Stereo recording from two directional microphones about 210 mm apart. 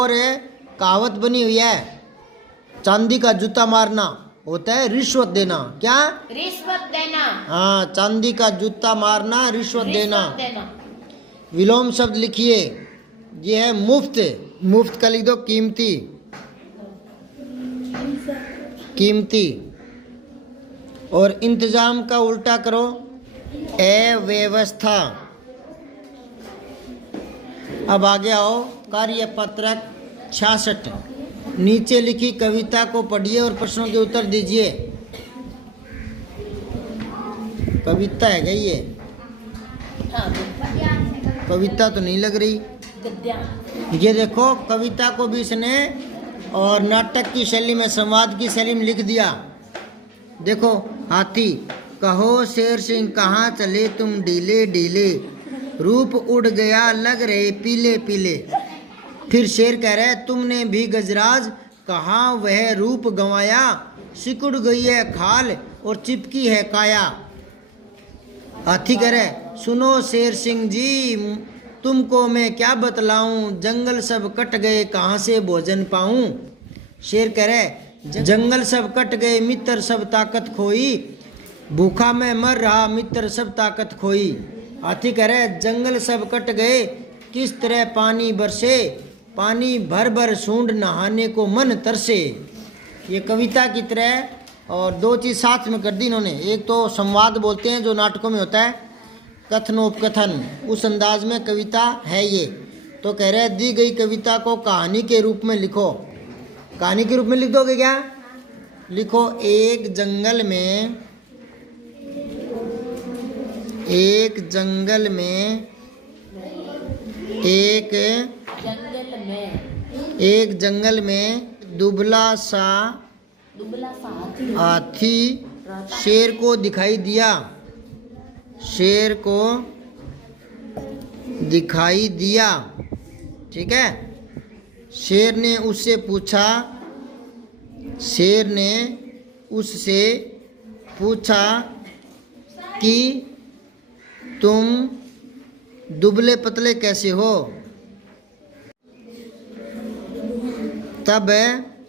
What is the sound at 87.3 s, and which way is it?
A man's voice, 25° right (ahead or behind).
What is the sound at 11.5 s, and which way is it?
Speech, 25° right (ahead or behind).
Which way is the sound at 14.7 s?
40° right (ahead or behind).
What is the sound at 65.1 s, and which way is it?
Speech, 30° right (ahead or behind).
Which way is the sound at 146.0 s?
45° right (ahead or behind).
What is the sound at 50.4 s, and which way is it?
A man's voice, 45° right (ahead or behind).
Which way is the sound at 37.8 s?
25° right (ahead or behind).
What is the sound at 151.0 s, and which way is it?
A man's voice, 45° right (ahead or behind).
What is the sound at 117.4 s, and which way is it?
Speech, 45° right (ahead or behind).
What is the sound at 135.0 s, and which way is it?
A man's voice, 40° right (ahead or behind).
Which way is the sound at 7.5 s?
20° right (ahead or behind).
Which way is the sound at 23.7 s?
40° right (ahead or behind).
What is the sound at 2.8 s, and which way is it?
A man's voice, 20° right (ahead or behind).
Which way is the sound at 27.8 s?
30° right (ahead or behind).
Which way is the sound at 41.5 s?
35° right (ahead or behind).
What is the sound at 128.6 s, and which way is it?
Speech, 45° right (ahead or behind).